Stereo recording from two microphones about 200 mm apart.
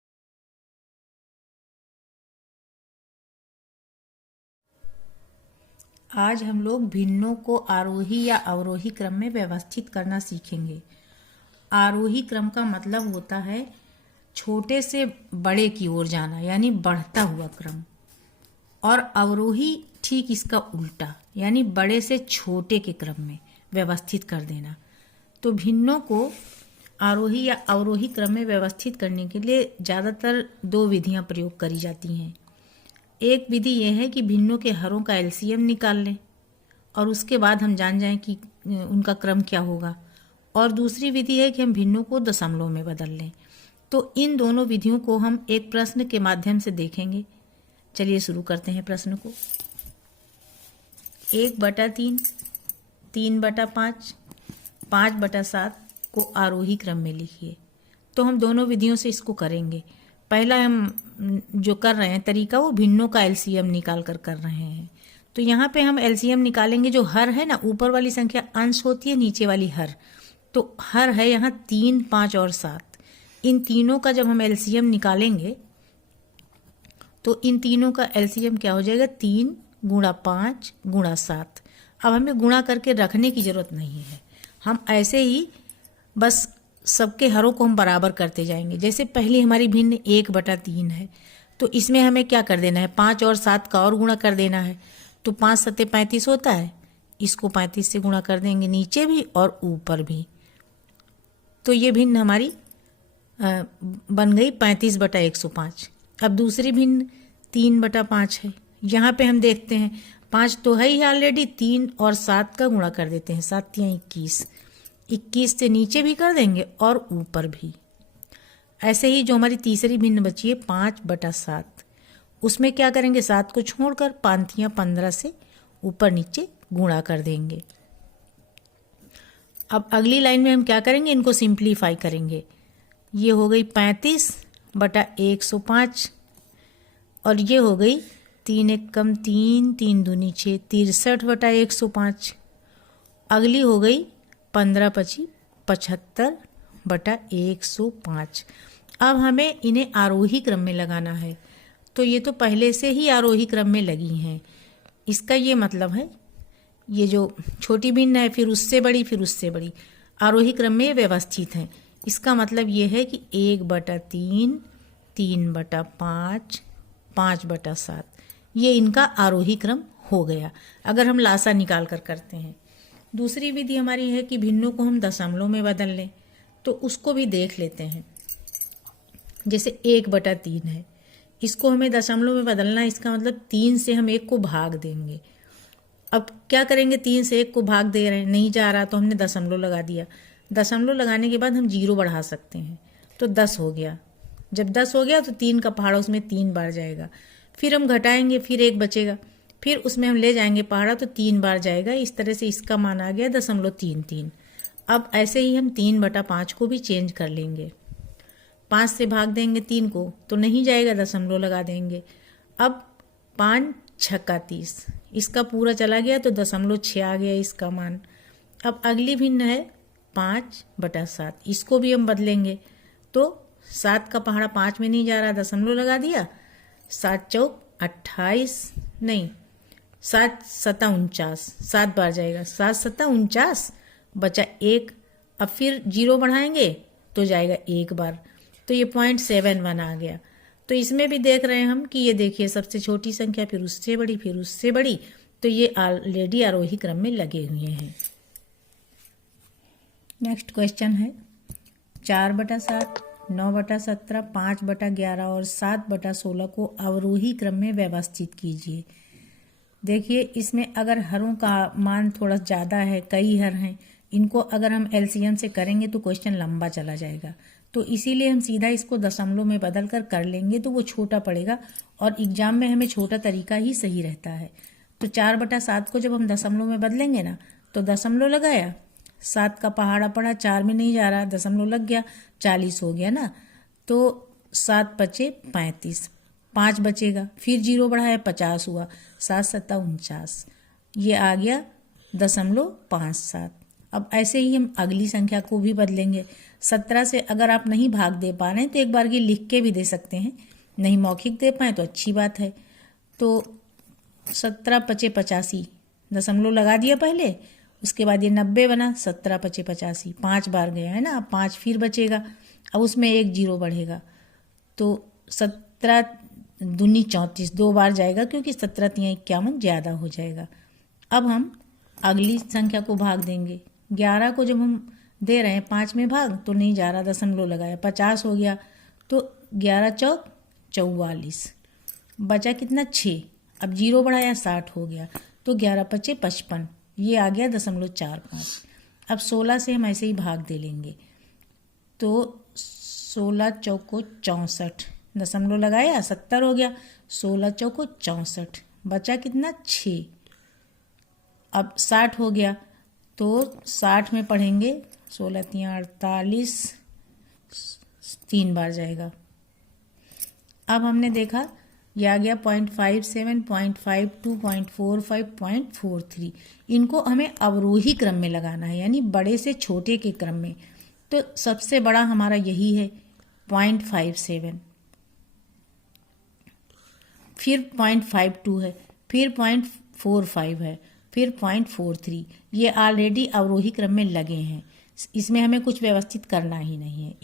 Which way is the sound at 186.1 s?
50° left (ahead or behind).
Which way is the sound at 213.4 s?
50° left (ahead or behind).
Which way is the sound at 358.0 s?
45° left (ahead or behind).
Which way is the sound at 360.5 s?
45° left (ahead or behind).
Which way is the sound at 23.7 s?
50° left (ahead or behind).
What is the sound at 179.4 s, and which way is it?
A woman's voice, 45° left (ahead or behind).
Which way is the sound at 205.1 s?
50° left (ahead or behind).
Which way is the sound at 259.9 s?
45° left (ahead or behind).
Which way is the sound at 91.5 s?
55° left (ahead or behind).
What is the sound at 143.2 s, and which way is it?
A woman's voice, 60° left (ahead or behind).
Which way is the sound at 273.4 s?
45° left (ahead or behind).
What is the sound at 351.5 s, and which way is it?
A woman's voice, 40° left (ahead or behind).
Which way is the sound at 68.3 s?
50° left (ahead or behind).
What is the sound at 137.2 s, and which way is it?
Speech, 60° left (ahead or behind).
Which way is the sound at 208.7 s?
50° left (ahead or behind).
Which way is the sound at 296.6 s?
45° left (ahead or behind).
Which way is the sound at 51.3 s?
50° left (ahead or behind).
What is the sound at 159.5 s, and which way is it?
A woman's voice, 60° left (ahead or behind).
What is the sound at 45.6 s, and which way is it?
Speech, 50° left (ahead or behind).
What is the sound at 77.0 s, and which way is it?
A woman's voice, 55° left (ahead or behind).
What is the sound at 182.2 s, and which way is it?
Speech, 45° left (ahead or behind).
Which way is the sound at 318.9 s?
40° left (ahead or behind).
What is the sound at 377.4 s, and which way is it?
A woman's voice, 40° left (ahead or behind).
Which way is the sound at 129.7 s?
60° left (ahead or behind).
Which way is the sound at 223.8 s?
45° left (ahead or behind).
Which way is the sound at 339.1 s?
45° left (ahead or behind).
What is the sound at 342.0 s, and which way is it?
A woman's voice, 45° left (ahead or behind).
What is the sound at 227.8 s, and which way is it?
A woman's voice, 50° left (ahead or behind).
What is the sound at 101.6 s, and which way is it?
A woman's voice, 55° left (ahead or behind).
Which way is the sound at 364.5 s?
45° left (ahead or behind).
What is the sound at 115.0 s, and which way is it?
A woman's voice, 60° left (ahead or behind).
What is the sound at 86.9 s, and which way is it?
A woman's voice, 55° left (ahead or behind).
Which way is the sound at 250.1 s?
35° left (ahead or behind).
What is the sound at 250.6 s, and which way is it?
Speech, 40° left (ahead or behind).